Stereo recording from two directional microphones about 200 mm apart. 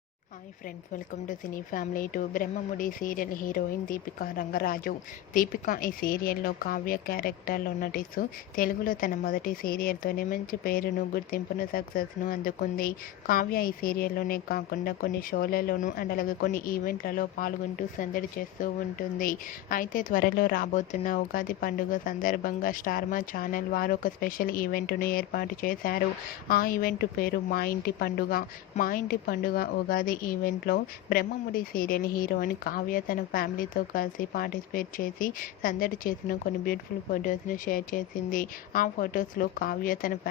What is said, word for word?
Hi friends, welcome to cine family two. Brahmamudi serial heroine Deepika Rangaraju. Deepika ఈ సీరియల్లో కావ్య క్యారెక్టర్లో నటిస్తూ తెలుగులో తన మొదటి సీరియల్తోనే మంచి పేరును, గుర్తింపును, సక్సెస్ను అందుకుంది. కావ్య ఈ సీరియల్లోనే కాకుండా కొన్ని షోలలోనూ అండ్ అలాగే కొన్ని ఈవెంట్లలో పాల్గొంటూ సందడి చేస్తూ ఉంటుంది. అయితే త్వరలో రాబోతున్న ఉగాది పండుగ సందర్భంగా స్టార్ మా ఛానల్ వారు ఒక స్పెషల్ ఈవెంట్ను ఏర్పాటు చేశారు. ఆ ఈవెంట్ పేరు మా ఇంటి పండుగ. మా ఇంటి పండుగ ఉగాది ఈవెంట్లో బ్రహ్మముడి సీరియల్ హీరోయిన్ కావ్య తన ఫ్యామిలీతో కలిసి పార్టిసిపేట్ చేసి సందడి చేసిన కొన్ని బ్యూటిఫుల్ ఫొటోస్ను షేర్ చేసింది. ఆ ఫొటోస్లో కావ్య తన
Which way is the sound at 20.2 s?
45° left (ahead or behind).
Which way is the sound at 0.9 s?
40° left (ahead or behind).